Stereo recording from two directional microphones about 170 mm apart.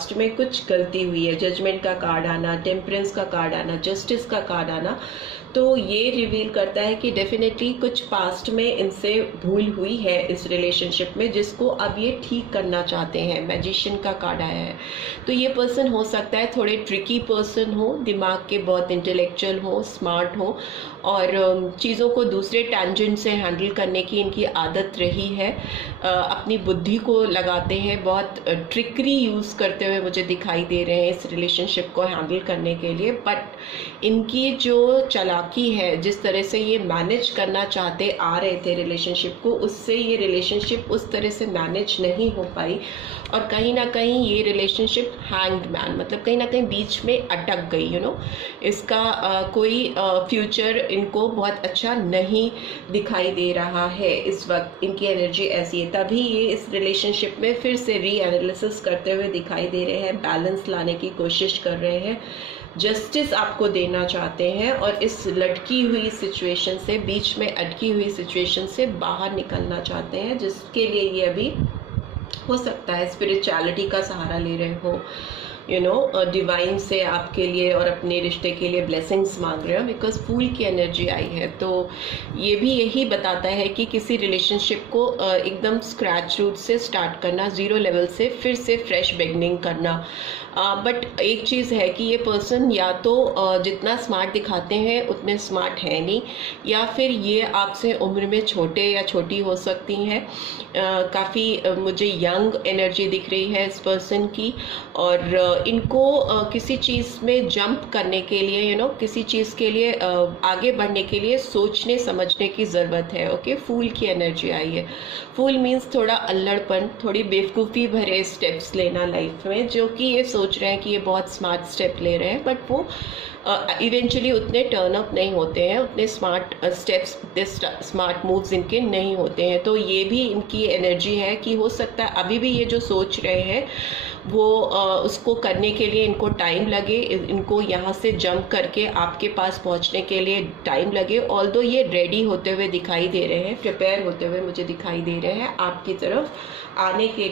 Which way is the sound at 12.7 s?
30° right (ahead or behind).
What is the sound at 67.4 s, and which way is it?
Speech, 35° right (ahead or behind).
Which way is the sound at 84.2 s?
40° right (ahead or behind).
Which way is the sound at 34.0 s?
40° right (ahead or behind).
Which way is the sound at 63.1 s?
35° right (ahead or behind).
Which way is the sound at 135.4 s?
35° right (ahead or behind).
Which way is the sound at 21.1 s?
35° right (ahead or behind).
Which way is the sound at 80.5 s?
35° right (ahead or behind).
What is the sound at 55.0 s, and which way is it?
A woman's voice, 30° right (ahead or behind).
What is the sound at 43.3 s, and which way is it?
A woman's voice, 35° right (ahead or behind).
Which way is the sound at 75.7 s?
35° right (ahead or behind).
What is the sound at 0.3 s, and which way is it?
A woman's voice, 30° right (ahead or behind).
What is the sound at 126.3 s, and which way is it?
Speech, 40° right (ahead or behind).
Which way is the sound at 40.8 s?
35° right (ahead or behind).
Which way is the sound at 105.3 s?
35° right (ahead or behind).